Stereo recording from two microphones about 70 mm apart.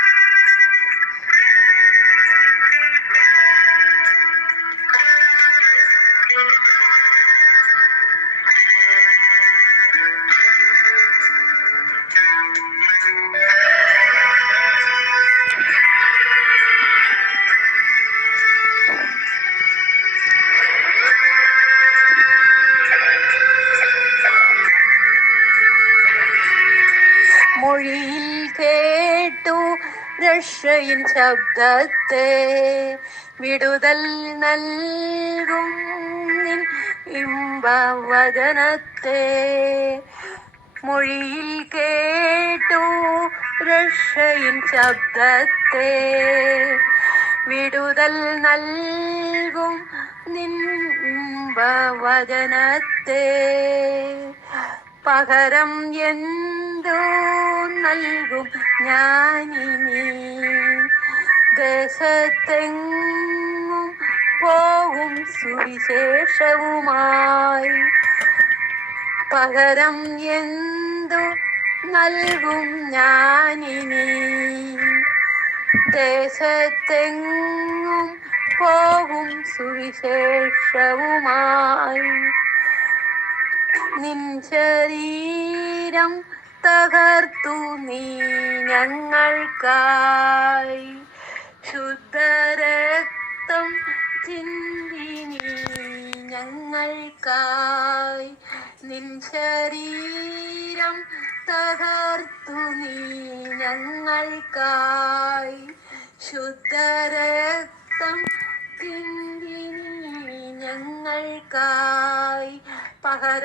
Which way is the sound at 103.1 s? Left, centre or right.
Left.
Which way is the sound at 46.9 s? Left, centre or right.
Centre.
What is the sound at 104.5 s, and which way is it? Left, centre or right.
Female singing, left.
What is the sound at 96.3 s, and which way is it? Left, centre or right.
Female singing, left.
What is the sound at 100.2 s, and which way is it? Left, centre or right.
Synthetic singing, left.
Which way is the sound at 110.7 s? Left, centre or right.
Left.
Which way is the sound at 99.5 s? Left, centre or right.
Left.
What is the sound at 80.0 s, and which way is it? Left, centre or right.
Music, centre.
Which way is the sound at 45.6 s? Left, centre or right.
Centre.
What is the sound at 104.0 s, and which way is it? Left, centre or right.
Child singing, left.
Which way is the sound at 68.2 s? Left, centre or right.
Centre.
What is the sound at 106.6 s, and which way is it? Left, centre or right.
Female singing, left.